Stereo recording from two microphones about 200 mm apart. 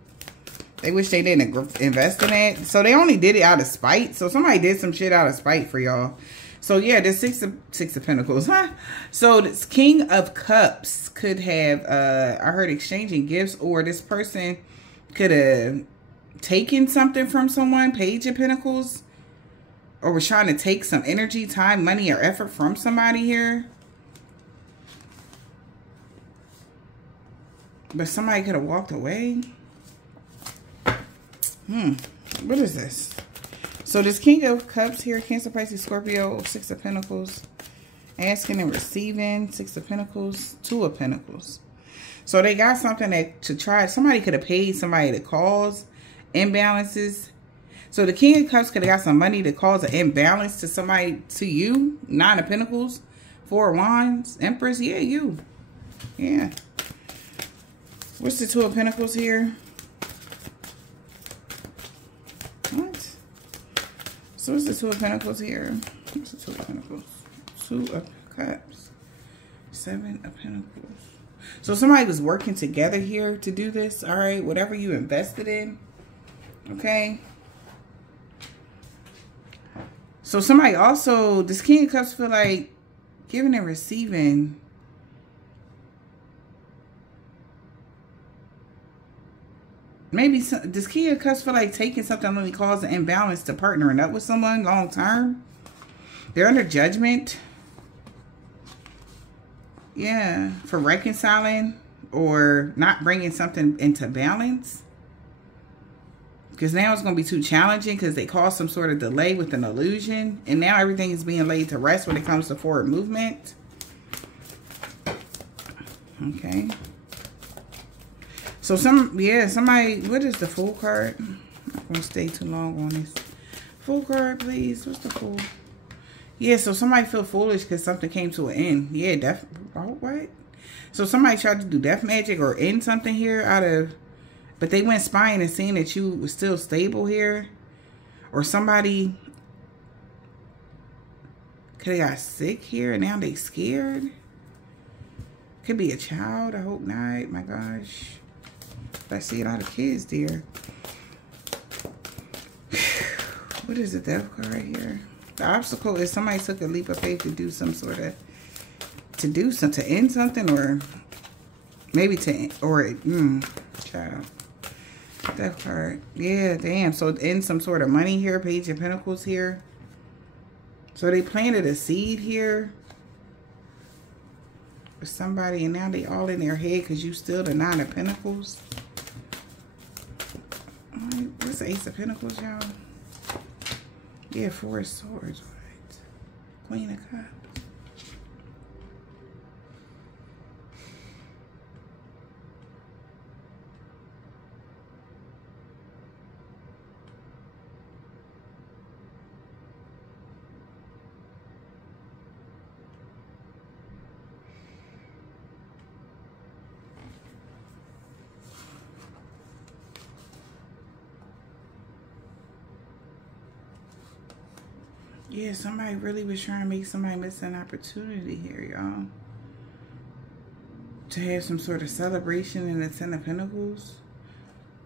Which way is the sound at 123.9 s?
65° right (ahead or behind).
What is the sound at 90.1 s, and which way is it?
Speech, 60° right (ahead or behind).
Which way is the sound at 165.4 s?
55° right (ahead or behind).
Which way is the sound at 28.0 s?
55° right (ahead or behind).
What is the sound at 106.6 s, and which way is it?
Speech, 60° right (ahead or behind).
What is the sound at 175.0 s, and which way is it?
Speech, 55° right (ahead or behind).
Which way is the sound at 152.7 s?
55° right (ahead or behind).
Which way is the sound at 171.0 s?
60° right (ahead or behind).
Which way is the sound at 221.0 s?
60° right (ahead or behind).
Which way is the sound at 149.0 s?
55° right (ahead or behind).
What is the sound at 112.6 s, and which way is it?
Speech, 60° right (ahead or behind).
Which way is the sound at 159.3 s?
55° right (ahead or behind).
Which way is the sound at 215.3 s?
60° right (ahead or behind).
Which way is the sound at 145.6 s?
60° right (ahead or behind).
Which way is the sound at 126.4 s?
60° right (ahead or behind).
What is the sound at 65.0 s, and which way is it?
Speech, 40° right (ahead or behind).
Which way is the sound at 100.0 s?
55° right (ahead or behind).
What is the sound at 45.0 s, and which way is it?
Speech, 50° right (ahead or behind).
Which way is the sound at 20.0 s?
55° right (ahead or behind).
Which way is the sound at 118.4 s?
60° right (ahead or behind).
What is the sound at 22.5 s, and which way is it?
Speech, 55° right (ahead or behind).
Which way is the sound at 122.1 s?
50° right (ahead or behind).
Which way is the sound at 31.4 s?
45° right (ahead or behind).